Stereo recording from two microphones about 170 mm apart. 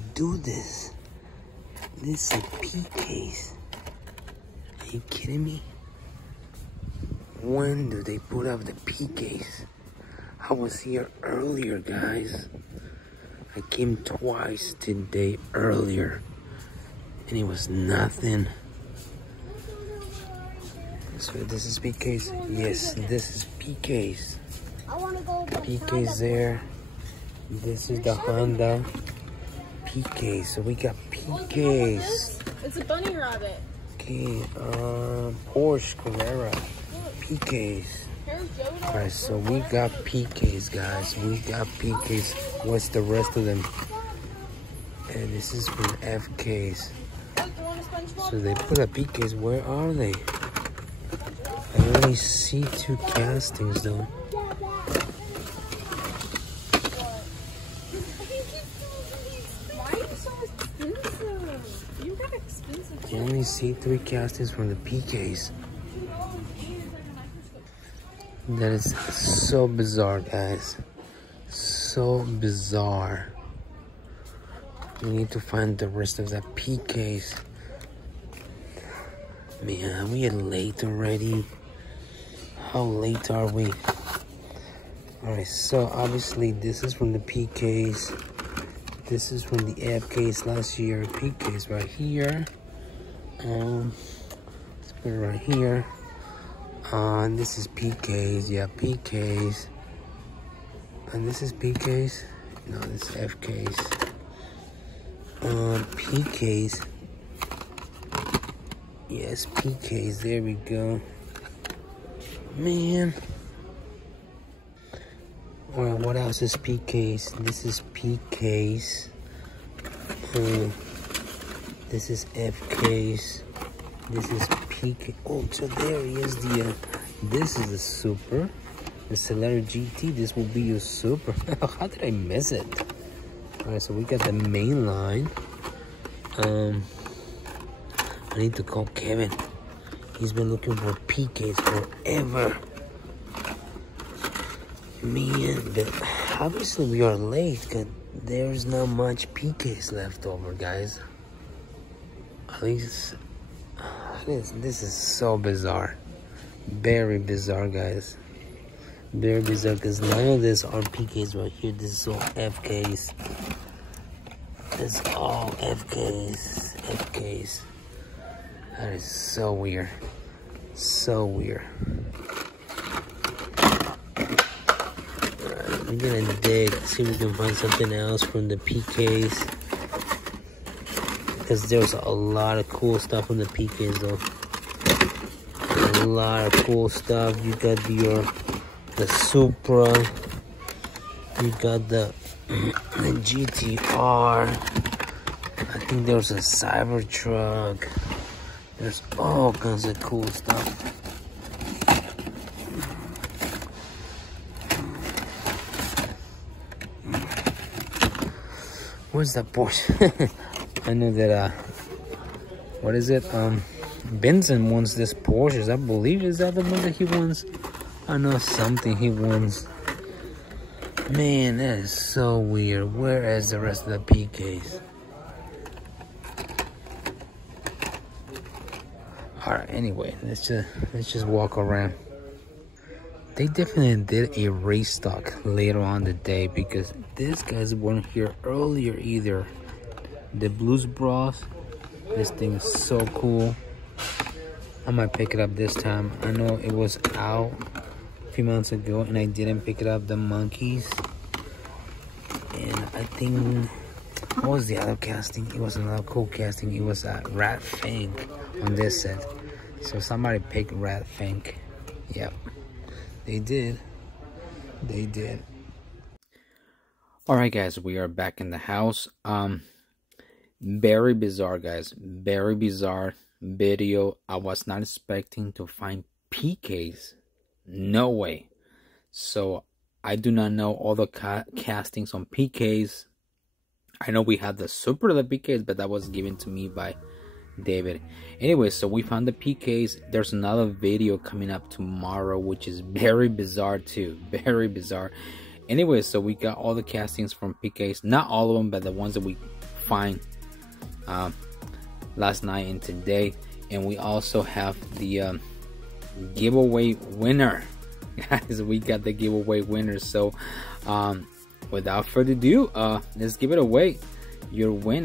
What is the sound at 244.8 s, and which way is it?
Speech, 5° right (ahead or behind).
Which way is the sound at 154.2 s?
25° right (ahead or behind).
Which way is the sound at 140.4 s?
35° right (ahead or behind).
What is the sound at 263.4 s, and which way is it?
Speech, 20° right (ahead or behind).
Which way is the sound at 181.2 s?
20° right (ahead or behind).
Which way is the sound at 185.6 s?
Centre (ahead or behind).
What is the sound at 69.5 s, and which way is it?
Speech, 20° right (ahead or behind).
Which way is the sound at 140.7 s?
20° right (ahead or behind).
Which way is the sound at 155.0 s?
20° right (ahead or behind).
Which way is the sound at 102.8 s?
30° right (ahead or behind).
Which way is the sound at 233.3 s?
20° right (ahead or behind).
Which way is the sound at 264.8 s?
15° right (ahead or behind).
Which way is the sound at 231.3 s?
15° right (ahead or behind).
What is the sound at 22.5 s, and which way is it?
Speech, 15° right (ahead or behind).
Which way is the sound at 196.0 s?
20° right (ahead or behind).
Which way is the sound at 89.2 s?
15° right (ahead or behind).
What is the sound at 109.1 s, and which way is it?
Speech, 15° right (ahead or behind).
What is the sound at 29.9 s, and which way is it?
Speech, 10° right (ahead or behind).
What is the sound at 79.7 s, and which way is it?
Speech, 30° right (ahead or behind).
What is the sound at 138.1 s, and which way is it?
Speech, 35° right (ahead or behind).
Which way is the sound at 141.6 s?
15° right (ahead or behind).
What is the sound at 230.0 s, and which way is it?
Speech, 35° right (ahead or behind).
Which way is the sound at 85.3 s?
20° right (ahead or behind).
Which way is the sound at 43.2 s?
10° right (ahead or behind).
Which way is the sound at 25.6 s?
25° right (ahead or behind).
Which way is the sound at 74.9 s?
25° right (ahead or behind).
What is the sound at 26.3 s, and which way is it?
Speech, 10° right (ahead or behind).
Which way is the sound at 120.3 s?
Centre (ahead or behind).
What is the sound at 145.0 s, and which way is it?
Speech, 20° right (ahead or behind).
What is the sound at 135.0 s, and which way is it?
Speech, 25° right (ahead or behind).